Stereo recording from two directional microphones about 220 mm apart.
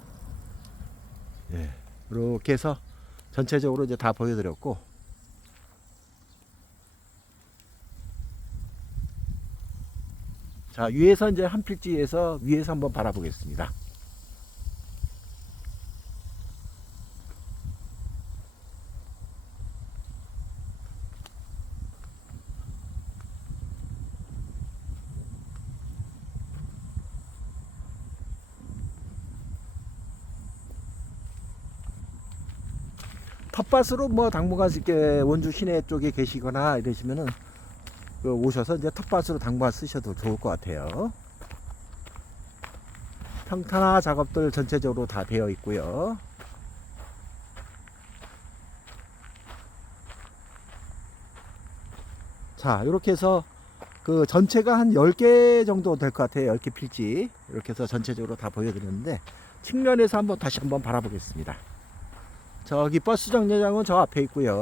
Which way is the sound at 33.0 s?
10° left (ahead or behind).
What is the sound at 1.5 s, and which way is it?
Speech, centre (ahead or behind).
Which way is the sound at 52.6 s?
15° left (ahead or behind).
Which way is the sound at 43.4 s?
10° left (ahead or behind).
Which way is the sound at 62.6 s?
Centre (ahead or behind).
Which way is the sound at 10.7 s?
Centre (ahead or behind).